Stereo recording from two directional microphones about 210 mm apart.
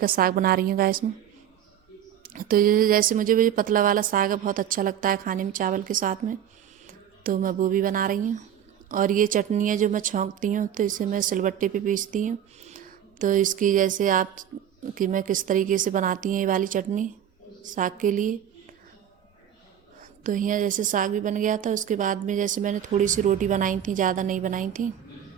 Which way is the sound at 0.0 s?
45° right (ahead or behind).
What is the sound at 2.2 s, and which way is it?
Speech, 40° right (ahead or behind).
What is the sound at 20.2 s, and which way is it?
A woman's voice, 40° right (ahead or behind).